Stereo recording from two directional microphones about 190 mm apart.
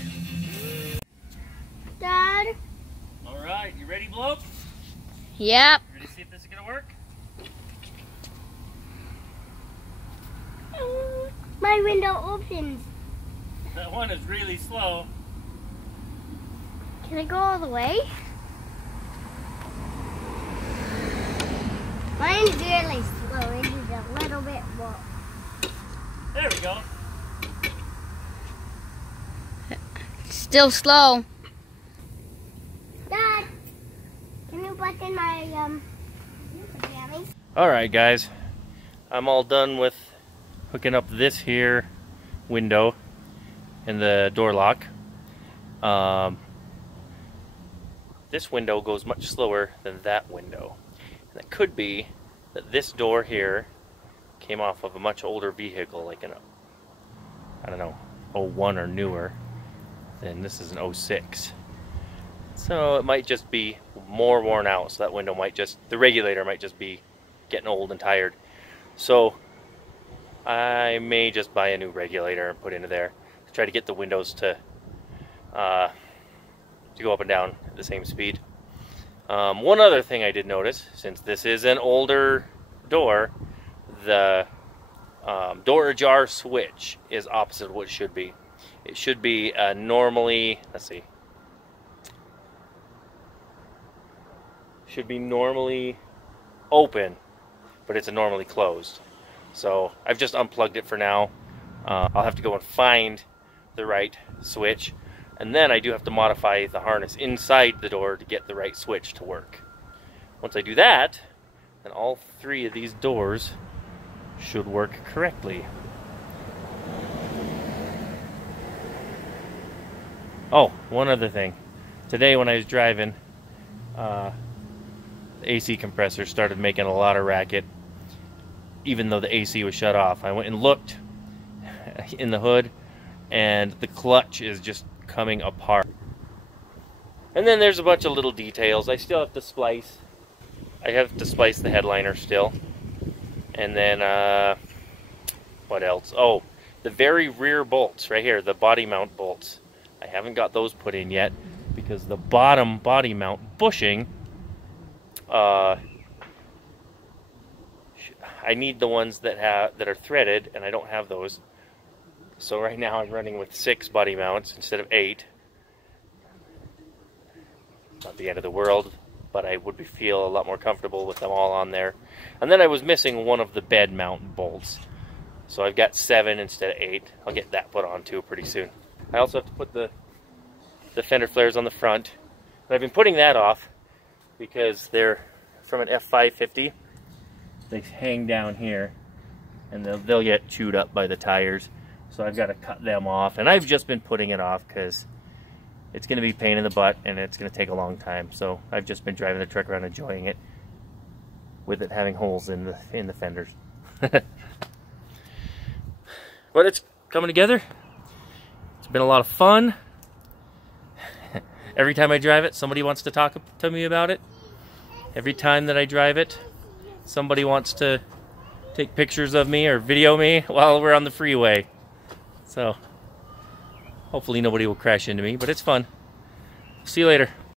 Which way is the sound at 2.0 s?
10° left (ahead or behind).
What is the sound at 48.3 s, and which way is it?
Speech, 5° right (ahead or behind).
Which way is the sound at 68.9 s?
5° right (ahead or behind).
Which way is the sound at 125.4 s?
5° right (ahead or behind).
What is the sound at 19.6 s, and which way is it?
Vehicle, centre (ahead or behind).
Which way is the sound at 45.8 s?
5° right (ahead or behind).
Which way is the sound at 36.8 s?
15° right (ahead or behind).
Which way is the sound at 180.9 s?
10° right (ahead or behind).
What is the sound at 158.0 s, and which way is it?
Speech, 10° right (ahead or behind).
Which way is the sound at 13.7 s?
20° right (ahead or behind).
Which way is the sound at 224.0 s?
5° left (ahead or behind).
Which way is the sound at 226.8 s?
Centre (ahead or behind).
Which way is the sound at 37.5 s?
5° right (ahead or behind).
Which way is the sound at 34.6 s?
10° right (ahead or behind).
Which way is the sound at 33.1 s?
15° right (ahead or behind).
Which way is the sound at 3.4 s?
10° right (ahead or behind).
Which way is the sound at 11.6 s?
5° left (ahead or behind).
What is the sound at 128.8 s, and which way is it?
Speech, 5° right (ahead or behind).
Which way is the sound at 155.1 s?
10° right (ahead or behind).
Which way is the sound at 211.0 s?
Centre (ahead or behind).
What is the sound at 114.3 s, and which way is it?
Speech, 5° right (ahead or behind).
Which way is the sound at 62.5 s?
5° right (ahead or behind).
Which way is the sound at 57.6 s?
5° right (ahead or behind).